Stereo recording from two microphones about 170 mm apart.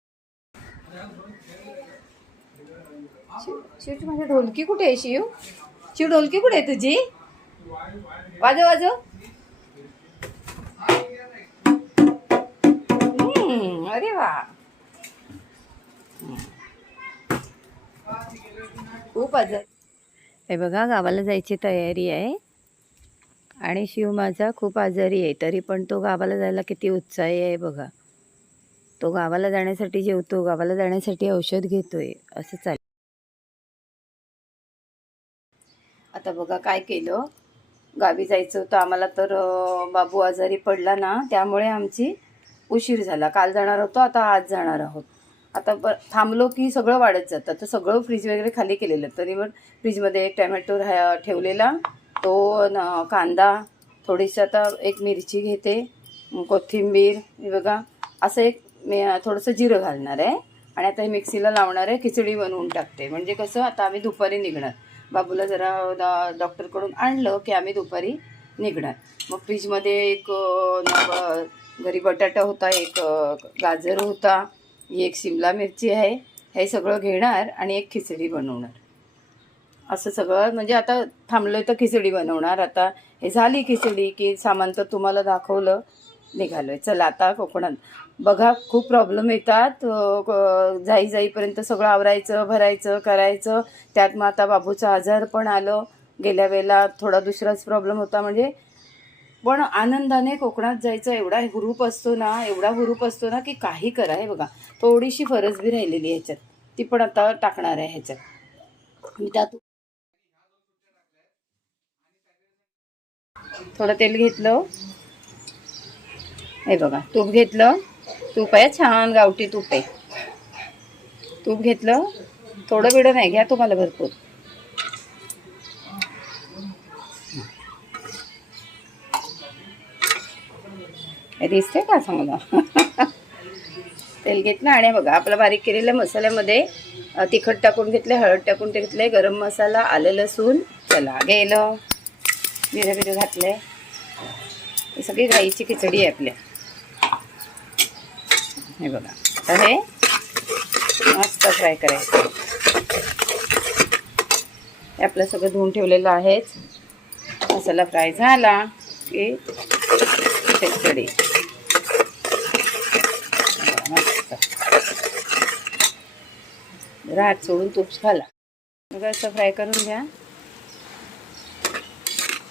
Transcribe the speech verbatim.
शिव माझी ढोलकी कुठे आहे? शिव शिव ढोलकी कुठे आहे तुझी? वाजव वाजव. हम्म अरे वा, खूप वाजव. हे बघा, गावाला जायची तयारी आहे आणि शिव माझा खूप आजारी आहे, तरी पण तो गावाला जायला किती उत्साही आहे बघा. तो गावाला जाण्यासाठी जेवतो, गावाला जाण्यासाठी औषध घेतोय, असं चालेल. आता बघा काय केलं, गावी जायचं होतं आम्हाला, तर बाबू आजारी पडला ना, त्यामुळे आमची उशीर झाला. काल जाणार होतो, आता आज जाणार आहोत. आता ब थांबलो की सगळं वाढत जातं. तर सगळं फ्रीज वगैरे खाली केलेलं, तरी पण फ्रीजमध्ये एक टॅमॅटो ठेवलेला, तो न कांदा, थोडीशी आता एक मिरची घेते, कोथिंबीर, हे बघा असं एक मी थोडंसं जिरं घालणार आहे आणि आता हे मिक्सीला लावणार आहे, खिचडी बनवून टाकते. म्हणजे कसं, आता आम्ही दुपारी निघणार. बाबूला जरा डॉक्टरकडून आणलं की आम्ही दुपारी निघणार. मग फ्रीजमध्ये एक घरी बटाटा होता, एक गाजर होता, ही एक शिमला मिरची आहे, हे सगळं घेणार आणि एक खिचडी बनवणार. असं सगळं म्हणजे आता थांबलं तर खिचडी बनवणार. आता हे झाली खिचडी की सामान तर तुम्हाला दाखवलं, निघालो आहे. चला आता कोकणात बघा खूप प्रॉब्लेम येतात. जाई जाईपर्यंत सगळं आवरायचं, भरायचं, करायचं. त्यात मग आता बाबूचं आजार पण आलं. गेल्या वेळेला थोडा दुसराच प्रॉब्लेम होता. म्हणजे पण आनंदाने कोकणात जायचं एवढा हुरूप असतो ना, एवढा हुरूप असतो ना की काही करा. हे बघा थोडीशी फरसबी राहिलेली ह्याच्यात, ती पण आता टाकणार आहे ह्याच्यात. मी त्यात थोडं तेल घेतलं, हे बघा तूप घेतलं, तूप आहे छान गावठी तूप आहे. तूप घेतलं, थोडं बिडं नाही घ्या तुम्हाला भरपूर. दिसते का चांगलं? तेल घेतलं आणि बघा आपला बारीक केलेल्या मसाल्यामध्ये तिखट टाकून घेतले, हळद टाकून घेतले, गरम मसाला, आलं लसूण, चला गेलं, जिरे बिरे घातले. ही सगळी गाईची खिचडी आहे आपल्या. हे बघा आता हे मस्त फ्राय करायचं. हे आपलं सगळं धुवून ठेवलेलं आहेच. मसाला फ्राय झाला की खिचडी मस्त रात सोडून तूप घाला. मग असं फ्राय करून घ्या.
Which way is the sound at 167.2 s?
5° left (ahead or behind).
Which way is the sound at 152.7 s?
5° left (ahead or behind).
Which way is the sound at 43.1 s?
15° left (ahead or behind).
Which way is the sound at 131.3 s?
5° left (ahead or behind).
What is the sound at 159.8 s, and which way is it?
Stir, 20° left (ahead or behind).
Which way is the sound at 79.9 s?
5° left (ahead or behind).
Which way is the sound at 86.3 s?
10° left (ahead or behind).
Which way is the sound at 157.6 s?
Centre (ahead or behind).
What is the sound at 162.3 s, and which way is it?
Stir, 20° left (ahead or behind).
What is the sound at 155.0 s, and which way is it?
Speech, 5° left (ahead or behind).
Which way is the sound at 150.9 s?
10° left (ahead or behind).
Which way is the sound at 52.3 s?
15° left (ahead or behind).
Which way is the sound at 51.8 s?
10° right (ahead or behind).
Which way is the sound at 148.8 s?
Centre (ahead or behind).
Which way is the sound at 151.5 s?
5° left (ahead or behind).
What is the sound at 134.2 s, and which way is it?
Speech, 25° left (ahead or behind).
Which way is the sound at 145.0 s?
Centre (ahead or behind).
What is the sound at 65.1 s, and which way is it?
A woman's voice, 5° left (ahead or behind).